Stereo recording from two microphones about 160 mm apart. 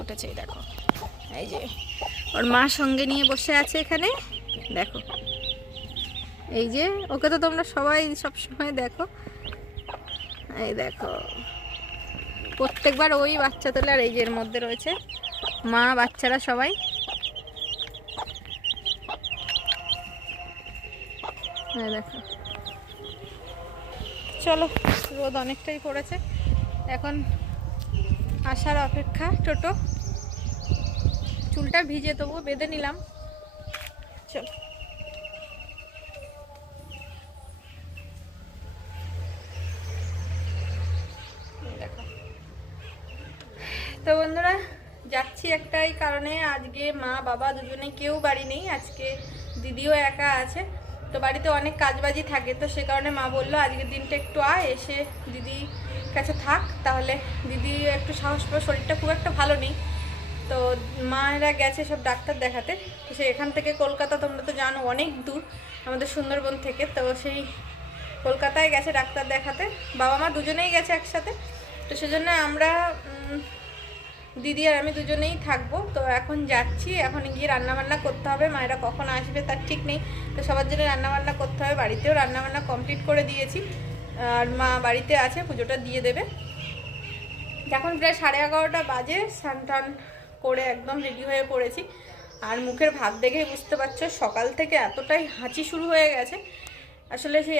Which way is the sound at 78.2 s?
5° left (ahead or behind).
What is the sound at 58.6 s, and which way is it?
A woman's voice, centre (ahead or behind).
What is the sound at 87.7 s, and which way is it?
A woman's voice, 10° left (ahead or behind).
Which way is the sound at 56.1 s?
5° left (ahead or behind).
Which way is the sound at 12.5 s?
15° left (ahead or behind).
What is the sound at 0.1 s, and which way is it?
Speech, centre (ahead or behind).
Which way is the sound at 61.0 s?
10° left (ahead or behind).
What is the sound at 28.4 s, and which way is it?
Speech, 5° left (ahead or behind).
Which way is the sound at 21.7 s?
15° left (ahead or behind).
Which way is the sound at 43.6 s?
5° left (ahead or behind).